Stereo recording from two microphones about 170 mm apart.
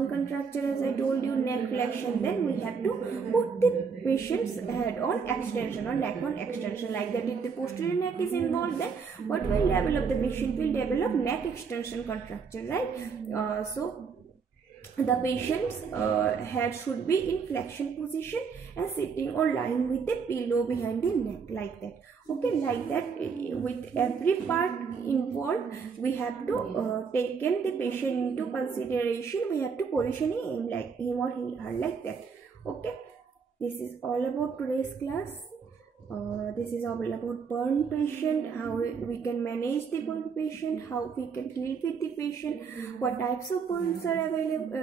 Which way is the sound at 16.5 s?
15° left (ahead or behind).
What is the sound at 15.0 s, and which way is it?
A woman's voice, 15° left (ahead or behind).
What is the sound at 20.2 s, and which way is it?
A woman's voice, 15° left (ahead or behind).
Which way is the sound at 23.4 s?
10° left (ahead or behind).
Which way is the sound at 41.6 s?
15° left (ahead or behind).